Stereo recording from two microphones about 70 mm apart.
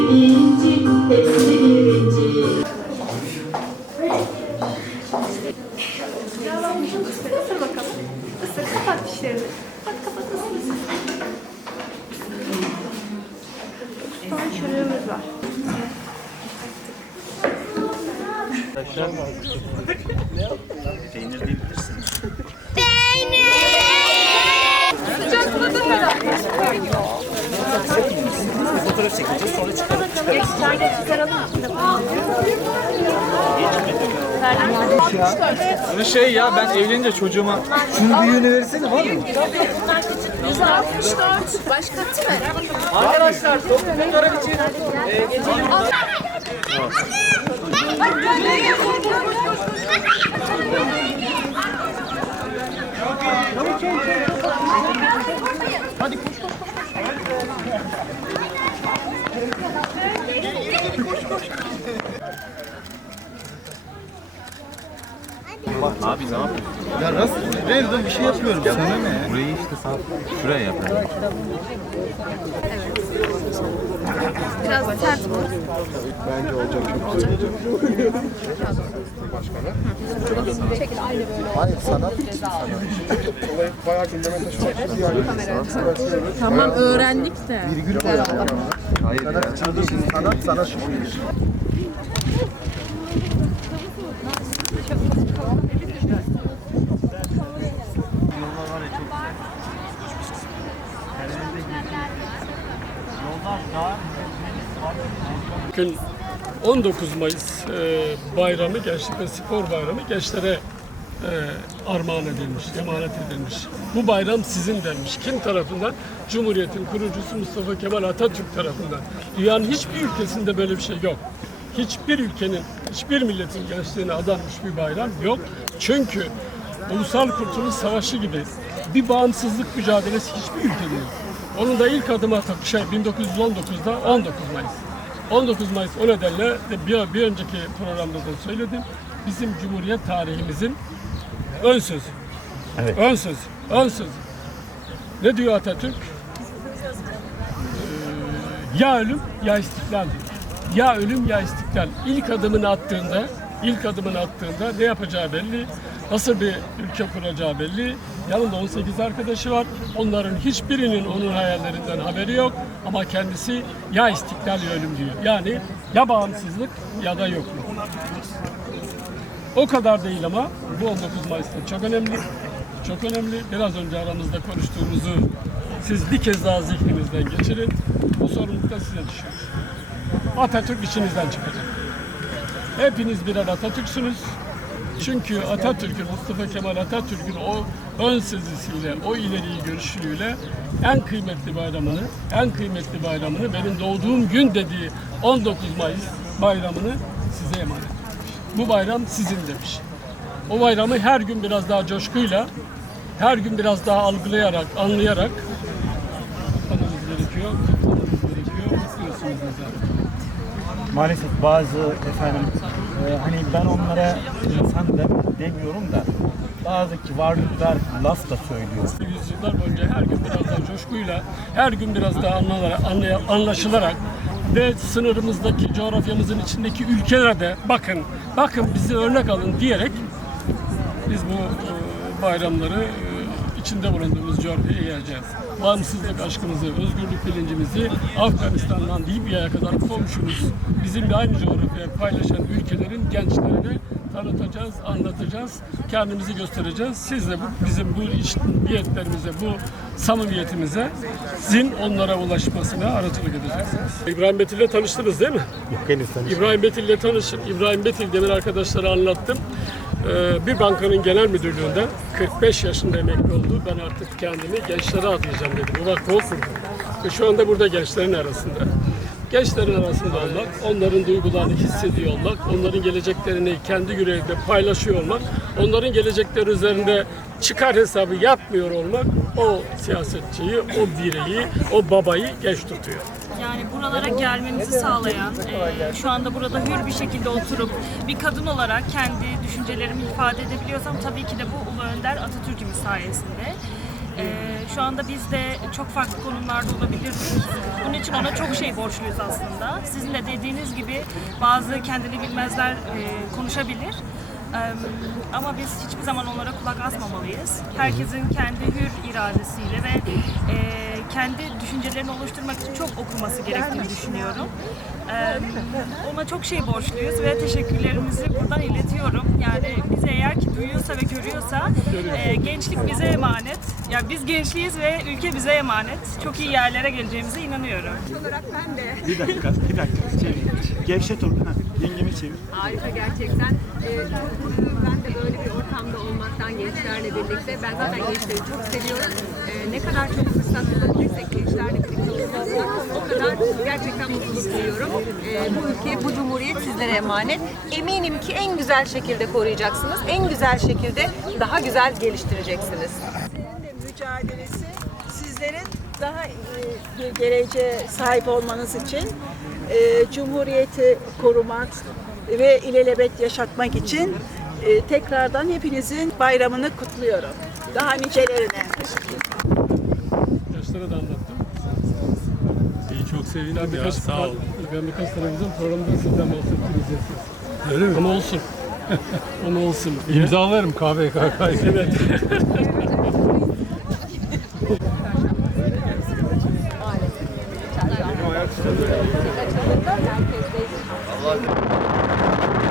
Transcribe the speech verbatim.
Birinci, hepsi birinci. Isır bakalım. Isır, kapat dişlerini. Bak kapat, ısır, ısır. Üç tane çürüğümüz var. Peynir diyebilirsin. Peynir! Sıcakladı herhalde. Fotoğraf çekeceğiz, sonra çıkaralım. İçeride çıkaralım. Bunu şey ya, ben evlenince çocuğuma şunu büyüğünü versene, var mı? Bunlar küçük. yüz altmış dört. Başka değil mi? Arkadaşlar, toplumlar için geçelim. Hadi koş koş koş. Koş koş. Abi ne yapıyorsun? Ya nasıl? Ben bir şey yapıyorum. Ya, sana ne? Burayı işte sağ şuraya yapalım. Evet. Biraz sert bu. Bence olacak, çok güzel olacak. Başkanı. Çekil aynı böyle. Hayır, sanat. Olayı bayağı gündeme taşımak. Tamam, öğrendik de. Virgül koyalım. Hayır, sanat için değil. Sanat sana şu. Bugün on dokuz Mayıs e, bayramı, Gençlik ve Spor Bayramı gençlere e, armağan edilmiş, emanet edilmiş. Bu bayram sizin denmiş. Kim tarafından? Cumhuriyet'in kurucusu Mustafa Kemal Atatürk tarafından. Dünyanın hiçbir ülkesinde böyle bir şey yok. Hiçbir ülkenin, hiçbir milletin gençliğine adanmış bir bayram yok. Çünkü Ulusal Kurtuluş Savaşı gibi bir bağımsızlık mücadelesi hiçbir ülkede yok. Onun da ilk adımı atıp şey bin dokuz yüz on dokuz'da on dokuz Mayıs. on dokuz Mayıs o nedenle bir, bir önceki programda da söyledim. Bizim Cumhuriyet tarihimizin ön sözü. Evet. Ön sözü. Ön sözü. Ne diyor Atatürk? Ee, ya ölüm ya istiklal. Ya ölüm ya istiklal. İlk adımını attığında, ilk adımını attığında ne yapacağı belli. Nasıl bir ülke kuracağı belli. Yanında on sekiz arkadaşı var. Onların hiçbirinin onun hayallerinden haberi yok. Ama kendisi ya istiklal ya ölüm diyor. Yani ya bağımsızlık ya da yokluk. O kadar değil ama bu on dokuz Mayıs'ta çok önemli. Çok önemli. Biraz önce aramızda konuştuğumuzu siz bir kez daha zihninizden geçirin. Bu sorumluluk da size düşüyor. Atatürk içinizden çıkacak. Hepiniz birer Atatürk'sünüz. Çünkü Atatürk'ün, Mustafa Kemal Atatürk'ün o ön sezisiyle, o ileriyi görüşüyle en kıymetli bayramını, en kıymetli bayramını benim doğduğum gün dediği on dokuz Mayıs bayramını size emanet etmiş. Bu bayram sizin demiş. O bayramı her gün biraz daha coşkuyla, her gün biraz daha algılayarak, anlayarak kutlamamız gerekiyor, kutlamamız gerekiyor. Kutluyorsunuz zaten. Maalesef bazı efendim, e, hani ben onlara insan da demiyorum da bazı kivarlıklar laf da söylüyor. Yüzyıllar boyunca her gün biraz daha coşkuyla, her gün biraz daha anlanarak, anlay anlaşılarak ve sınırımızdaki, coğrafyamızın içindeki ülkelere de bakın, bakın bizi örnek alın diyerek biz bu e, bayramları e, içinde bulunduğumuz coğrafyaya yayacağız. Bağımsızlık aşkımızı, özgürlük bilincimizi Afganistan'dan Libya'ya kadar komşumuz, bizimle aynı coğrafyayı paylaşan ülkelerin gençlerine tanıtacağız, anlatacağız, kendimizi göstereceğiz. Siz de bu, bizim bu niyetlerimize, bu samimiyetimize, sizin onlara ulaşmasına aracılık edeceksiniz. İbrahim Betil'le tanıştınız değil mi? Yok, henüz tanıştım. İbrahim Betil'le tanışın. İbrahim Betil demin arkadaşlara anlattım. Ee, bir bankanın genel müdürlüğünden kırk beş yaşında emekli oldu. Ben artık kendimi gençlere adayacağım dedim. O vakti o kurdum. Ve şu anda burada gençlerin arasında. Gençlerin arasında olmak, onların duygularını hissediyor olmak, onların geleceklerini kendi yüreğinde paylaşıyor olmak, onların gelecekleri üzerinde çıkar hesabı yapmıyor olmak, o siyasetçiyi, o bireyi, o babayı genç tutuyor. Yani buralara gelmemizi sağlayan, e, şu anda burada hür bir şekilde oturup bir kadın olarak kendi düşüncelerimi ifade edebiliyorsam tabii ki de bu Ulu Önder Atatürk'ümüz sayesinde. Ee, şu anda biz de çok farklı konumlarda olabiliriz. Bunun için ona çok şey borçluyuz aslında. Sizin de dediğiniz gibi bazı kendini bilmezler e, konuşabilir. Ee, ama biz hiçbir zaman onlara kulak asmamalıyız. Herkesin kendi hür iradesiyle ve e, kendi düşüncelerini oluşturmak için çok okuması gerektiğini düşünüyorum. Ee, ona çok şey borçluyuz ve teşekkürlerimizi buradan iletiyorum. Yani bizi eğer ki duyuyorsa ve görüyorsa e, gençlik bize emanet. Yani biz gençliyiz ve ülke bize emanet. Çok iyi yerlere geleceğimize inanıyorum. Olarak ben de. Bir dakika, bir dakika. Çevir. Gevşet onu. Yengemi çevir. Harika gerçekten. Ee, çok mutluyum ben de böyle bir ortamda olmaktan gençlerle birlikte. Ben zaten gençleri çok seviyorum. Ee, ne kadar çok fırsat bulabilirsek gençlerle birlikte olmak o kadar gerçekten mutluluk duyuyorum. Ee, bu ülke, bu cumhuriyet sizlere emanet. Eminim ki en güzel şekilde koruyacaksınız. En güzel şekilde daha güzel geliştireceksiniz. Mücadelesi sizlerin daha iyi bir geleceğe sahip olmanız için e, Cumhuriyeti korumak ve ilelebet yaşatmak için e, tekrardan hepinizin bayramını kutluyorum. Daha nicelerine. Yaşlara da anlattım. İyi, çok sevindim ben ya, birkaç, sağ olun. Ben birkaç televizyon programında sizden bahsettiniz. Öyle mi? Ama olsun. Ama olsun. İmzalarım K V K K'yı. Evet. Allah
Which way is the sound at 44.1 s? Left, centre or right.
Right.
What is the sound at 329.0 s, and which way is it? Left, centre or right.
Speech, left.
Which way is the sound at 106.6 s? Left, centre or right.
Centre.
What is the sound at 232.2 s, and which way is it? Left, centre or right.
Speech, centre.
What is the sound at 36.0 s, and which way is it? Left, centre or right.
A man's voice, centre.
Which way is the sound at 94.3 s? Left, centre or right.
Left.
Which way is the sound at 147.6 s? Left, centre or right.
Centre.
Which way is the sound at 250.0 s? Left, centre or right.
Centre.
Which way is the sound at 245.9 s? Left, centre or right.
Centre.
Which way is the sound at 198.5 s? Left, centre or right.
Centre.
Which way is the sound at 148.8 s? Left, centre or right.
Centre.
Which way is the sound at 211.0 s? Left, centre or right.
Centre.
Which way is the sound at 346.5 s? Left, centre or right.
Centre.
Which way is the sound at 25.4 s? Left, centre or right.
Left.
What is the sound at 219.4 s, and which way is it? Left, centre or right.
Speech, centre.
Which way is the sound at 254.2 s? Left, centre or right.
Centre.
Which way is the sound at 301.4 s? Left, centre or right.
Centre.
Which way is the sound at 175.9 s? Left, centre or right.
Centre.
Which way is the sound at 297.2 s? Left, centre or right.
Centre.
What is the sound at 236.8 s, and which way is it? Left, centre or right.
Speech, centre.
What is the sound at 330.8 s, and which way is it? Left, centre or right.
Speech, centre.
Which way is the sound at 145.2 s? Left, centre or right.
Centre.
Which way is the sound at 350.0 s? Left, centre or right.
Centre.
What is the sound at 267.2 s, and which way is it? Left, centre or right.
Speech, centre.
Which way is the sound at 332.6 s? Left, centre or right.
Left.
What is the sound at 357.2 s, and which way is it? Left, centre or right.
Speech, centre.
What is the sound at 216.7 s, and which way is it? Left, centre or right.
Speech, centre.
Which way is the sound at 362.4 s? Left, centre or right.
Centre.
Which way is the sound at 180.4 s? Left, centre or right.
Centre.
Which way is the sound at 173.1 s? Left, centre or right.
Centre.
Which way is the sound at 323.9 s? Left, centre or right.
Centre.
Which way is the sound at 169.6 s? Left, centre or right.
Centre.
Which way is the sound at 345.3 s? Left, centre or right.
Centre.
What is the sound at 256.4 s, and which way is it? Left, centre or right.
Speech, centre.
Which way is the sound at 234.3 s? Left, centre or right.
Centre.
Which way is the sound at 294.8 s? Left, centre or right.
Centre.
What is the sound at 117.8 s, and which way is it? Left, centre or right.
Speech, centre.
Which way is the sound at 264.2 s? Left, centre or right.
Centre.